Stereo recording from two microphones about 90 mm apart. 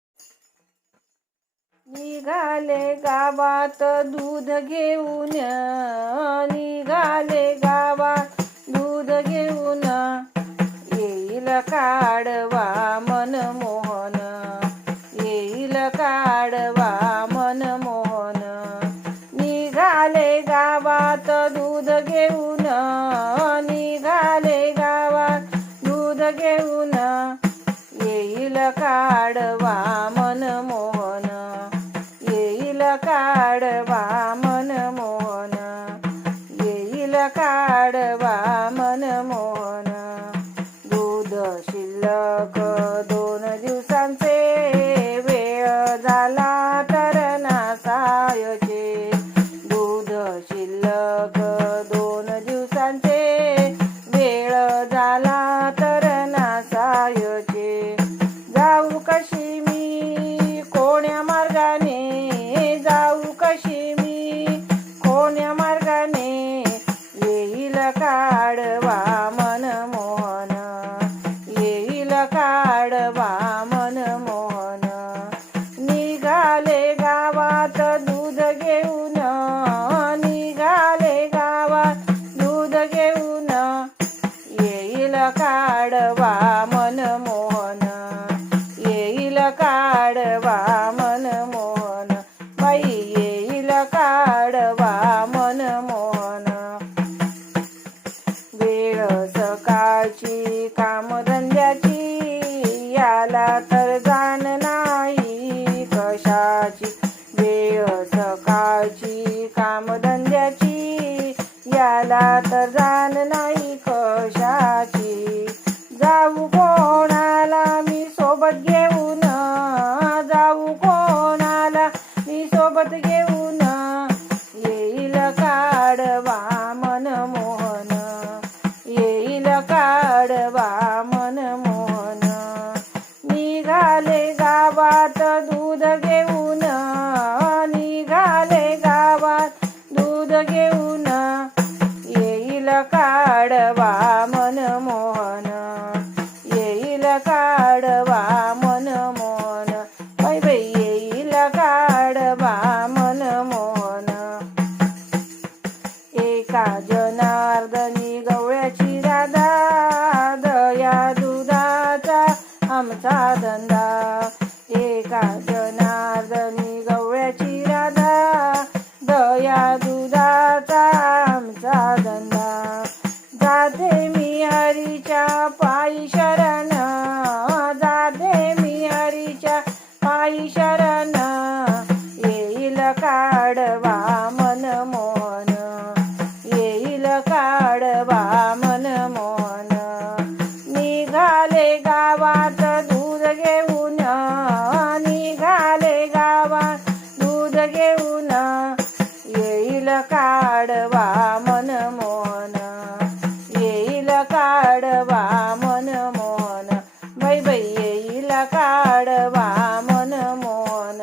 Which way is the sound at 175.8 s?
10° right (ahead or behind).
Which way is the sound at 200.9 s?
10° right (ahead or behind).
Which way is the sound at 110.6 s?
5° right (ahead or behind).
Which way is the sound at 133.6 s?
20° right (ahead or behind).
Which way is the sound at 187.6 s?
15° right (ahead or behind).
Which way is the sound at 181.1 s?
10° right (ahead or behind).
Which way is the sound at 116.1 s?
15° right (ahead or behind).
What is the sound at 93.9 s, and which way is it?
Music, 20° right (ahead or behind).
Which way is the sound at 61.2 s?
20° right (ahead or behind).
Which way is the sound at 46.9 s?
15° right (ahead or behind).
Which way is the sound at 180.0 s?
10° right (ahead or behind).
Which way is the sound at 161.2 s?
5° right (ahead or behind).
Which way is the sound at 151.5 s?
20° right (ahead or behind).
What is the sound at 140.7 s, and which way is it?
Music, 10° right (ahead or behind).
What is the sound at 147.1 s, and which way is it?
Music, 15° right (ahead or behind).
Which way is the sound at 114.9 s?
5° right (ahead or behind).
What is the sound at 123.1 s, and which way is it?
Music, 5° right (ahead or behind).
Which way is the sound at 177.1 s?
20° right (ahead or behind).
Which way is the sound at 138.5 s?
5° right (ahead or behind).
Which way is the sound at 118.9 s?
5° right (ahead or behind).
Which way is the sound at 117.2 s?
20° right (ahead or behind).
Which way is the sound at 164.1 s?
10° right (ahead or behind).